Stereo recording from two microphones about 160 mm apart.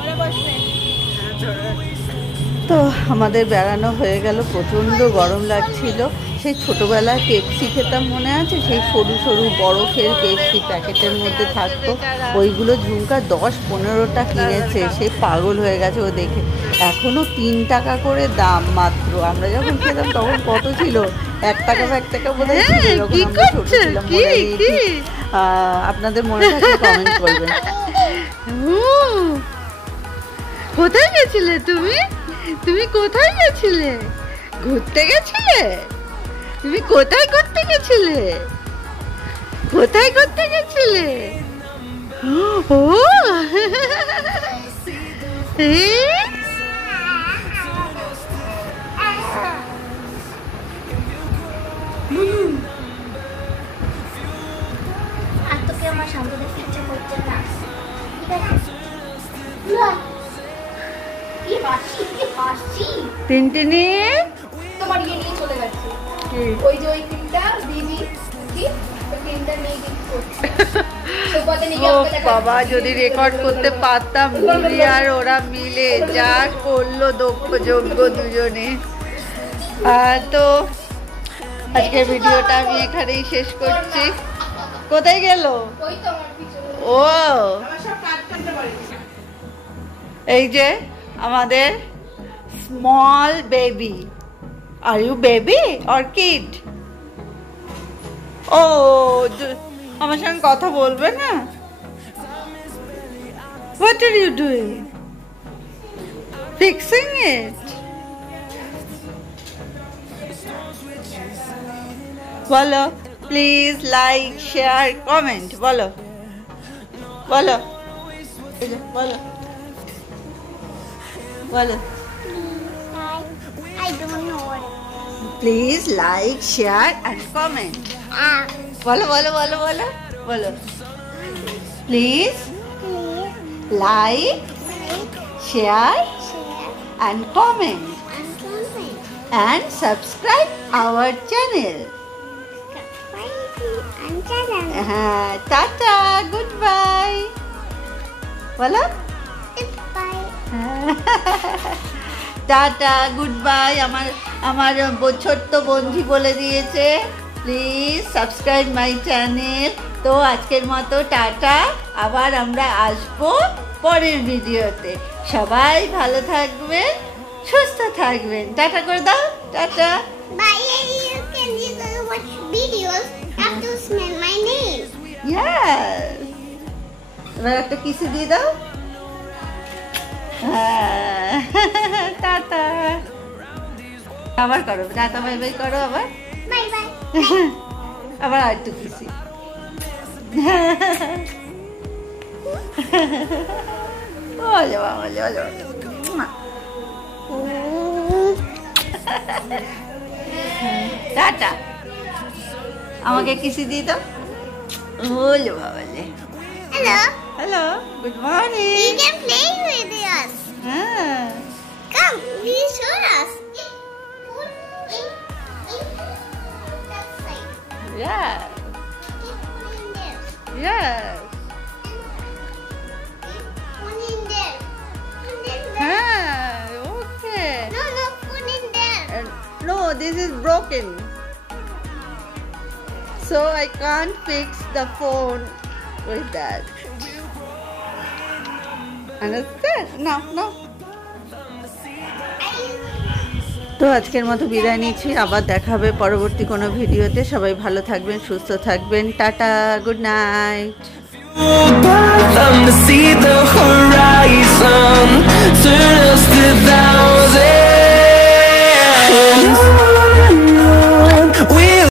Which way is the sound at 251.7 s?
Centre (ahead or behind).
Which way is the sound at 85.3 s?
15° left (ahead or behind).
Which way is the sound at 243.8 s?
Centre (ahead or behind).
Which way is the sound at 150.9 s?
Centre (ahead or behind).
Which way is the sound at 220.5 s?
10° right (ahead or behind).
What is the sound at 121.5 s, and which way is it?
Speech, 30° left (ahead or behind).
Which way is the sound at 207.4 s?
15° left (ahead or behind).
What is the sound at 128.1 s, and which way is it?
A child's voice, 20° right (ahead or behind).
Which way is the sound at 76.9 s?
10° right (ahead or behind).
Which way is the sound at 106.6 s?
5° right (ahead or behind).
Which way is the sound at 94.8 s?
10° right (ahead or behind).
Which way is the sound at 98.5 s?
10° right (ahead or behind).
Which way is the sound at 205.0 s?
5° right (ahead or behind).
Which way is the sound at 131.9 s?
Centre (ahead or behind).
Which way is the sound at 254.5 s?
Centre (ahead or behind).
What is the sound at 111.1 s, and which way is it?
Music, centre (ahead or behind).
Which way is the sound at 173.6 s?
15° right (ahead or behind).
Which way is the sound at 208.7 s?
Centre (ahead or behind).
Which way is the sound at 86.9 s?
Centre (ahead or behind).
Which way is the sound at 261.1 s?
Centre (ahead or behind).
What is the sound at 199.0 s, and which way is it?
Chuckle, 5° left (ahead or behind).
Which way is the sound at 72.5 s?
Centre (ahead or behind).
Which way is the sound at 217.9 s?
5° right (ahead or behind).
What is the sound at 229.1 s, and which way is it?
Music, 10° right (ahead or behind).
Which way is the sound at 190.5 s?
5° left (ahead or behind).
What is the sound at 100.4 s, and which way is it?
A woman's voice, 15° right (ahead or behind).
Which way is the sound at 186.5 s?
15° right (ahead or behind).